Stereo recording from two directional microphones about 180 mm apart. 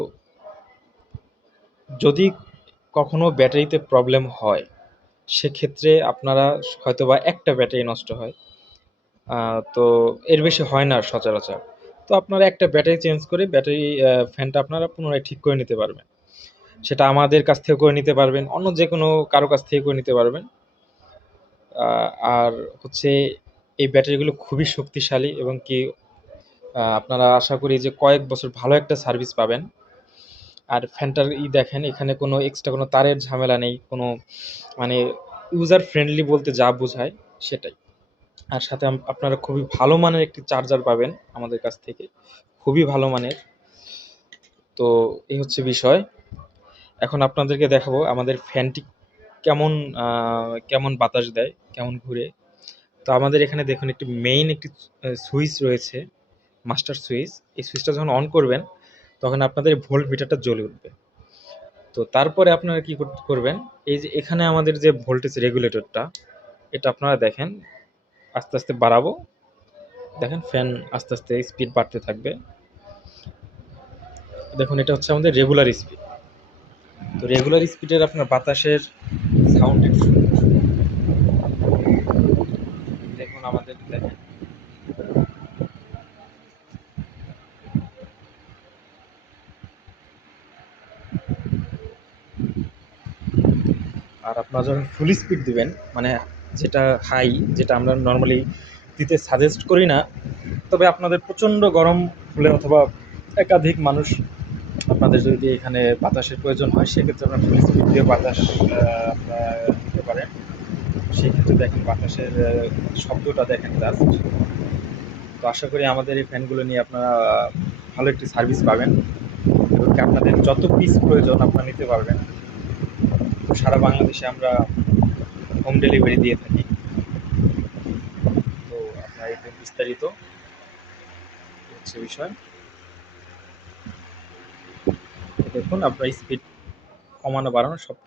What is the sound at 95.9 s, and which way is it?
Speech, 35° right (ahead or behind).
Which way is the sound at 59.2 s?
30° right (ahead or behind).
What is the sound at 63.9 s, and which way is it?
Speech, 15° right (ahead or behind).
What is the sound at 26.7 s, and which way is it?
Speech, 20° right (ahead or behind).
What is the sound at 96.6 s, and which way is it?
Speech, 55° right (ahead or behind).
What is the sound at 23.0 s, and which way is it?
Speech, 10° right (ahead or behind).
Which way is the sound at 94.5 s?
5° right (ahead or behind).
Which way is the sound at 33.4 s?
15° right (ahead or behind).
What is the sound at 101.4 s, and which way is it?
Speech, 20° right (ahead or behind).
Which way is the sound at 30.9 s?
10° right (ahead or behind).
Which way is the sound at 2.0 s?
10° right (ahead or behind).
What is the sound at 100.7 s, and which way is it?
Speech, 15° right (ahead or behind).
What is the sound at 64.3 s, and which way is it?
Speech, 25° right (ahead or behind).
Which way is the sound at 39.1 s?
15° right (ahead or behind).